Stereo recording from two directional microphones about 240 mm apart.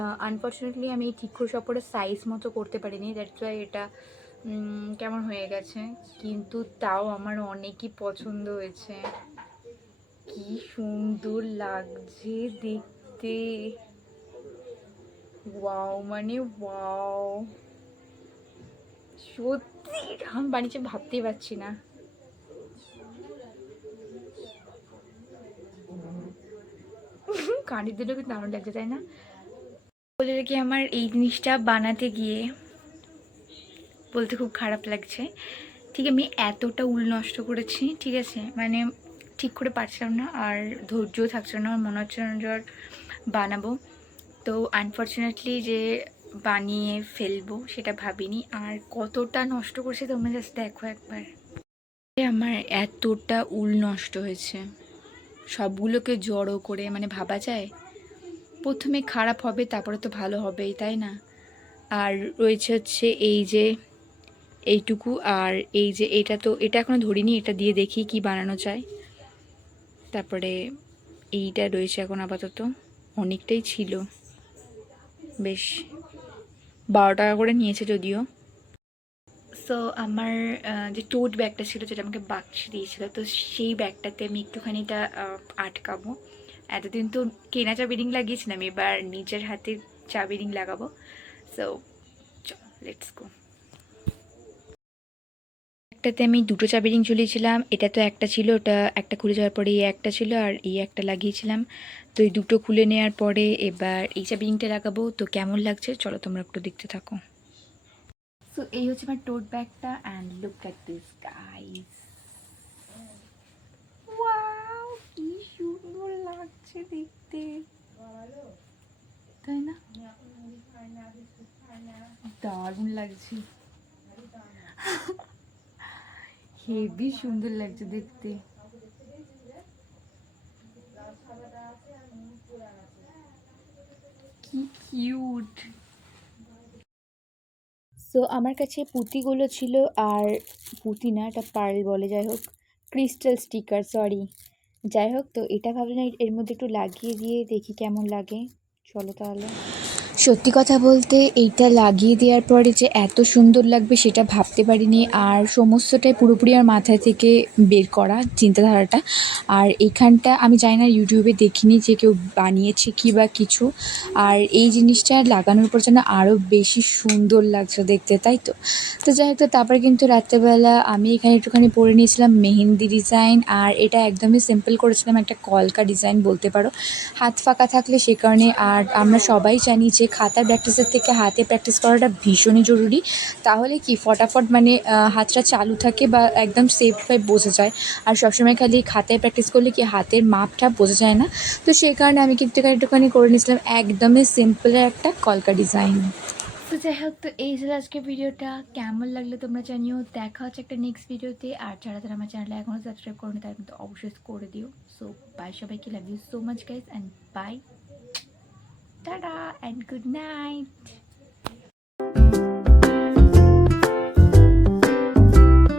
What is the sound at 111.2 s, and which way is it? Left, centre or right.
Speech, centre.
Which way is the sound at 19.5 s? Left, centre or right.
Centre.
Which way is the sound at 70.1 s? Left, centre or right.
Centre.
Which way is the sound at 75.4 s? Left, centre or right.
Centre.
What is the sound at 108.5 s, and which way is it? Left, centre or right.
Speech, centre.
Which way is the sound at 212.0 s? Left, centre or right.
Centre.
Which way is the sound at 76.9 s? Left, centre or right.
Centre.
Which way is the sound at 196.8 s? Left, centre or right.
Centre.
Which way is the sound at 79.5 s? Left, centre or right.
Centre.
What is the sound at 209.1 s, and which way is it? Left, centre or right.
Speech, centre.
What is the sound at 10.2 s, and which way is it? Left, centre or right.
Speech, centre.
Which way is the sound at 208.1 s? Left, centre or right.
Centre.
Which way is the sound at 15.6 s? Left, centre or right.
Centre.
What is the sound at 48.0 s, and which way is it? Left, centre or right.
Speech, centre.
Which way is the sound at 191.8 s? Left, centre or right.
Centre.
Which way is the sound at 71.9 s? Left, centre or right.
Centre.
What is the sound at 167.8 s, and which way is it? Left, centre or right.
A woman's voice, centre.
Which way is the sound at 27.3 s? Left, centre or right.
Centre.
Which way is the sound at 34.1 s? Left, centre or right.
Centre.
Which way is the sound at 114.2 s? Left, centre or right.
Centre.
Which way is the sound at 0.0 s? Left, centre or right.
Centre.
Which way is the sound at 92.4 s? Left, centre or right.
Centre.